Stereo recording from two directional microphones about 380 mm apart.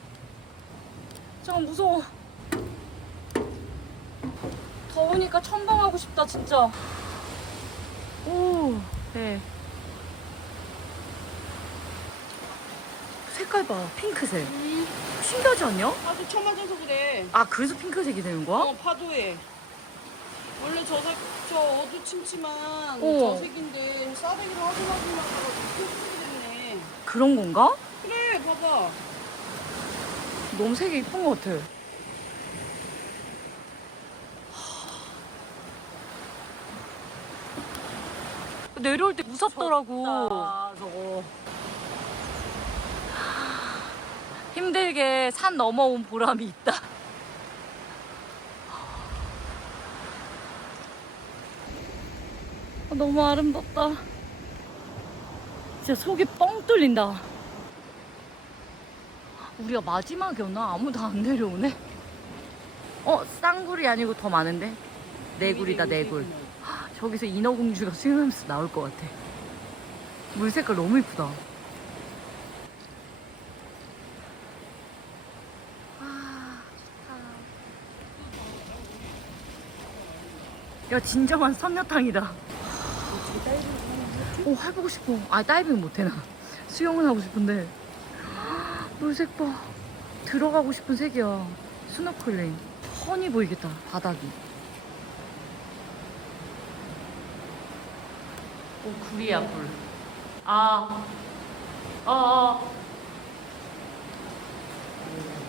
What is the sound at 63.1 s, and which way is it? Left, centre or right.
Speech, centre.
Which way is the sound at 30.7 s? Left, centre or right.
Centre.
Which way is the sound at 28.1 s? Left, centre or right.
Centre.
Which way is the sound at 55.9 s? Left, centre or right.
Centre.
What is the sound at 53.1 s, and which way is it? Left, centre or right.
Speech, centre.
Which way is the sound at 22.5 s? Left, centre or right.
Centre.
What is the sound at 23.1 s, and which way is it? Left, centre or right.
Speech, centre.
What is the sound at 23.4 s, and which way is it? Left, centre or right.
Speech, centre.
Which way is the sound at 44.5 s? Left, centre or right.
Centre.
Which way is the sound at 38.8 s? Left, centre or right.
Centre.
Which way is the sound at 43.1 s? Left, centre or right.
Centre.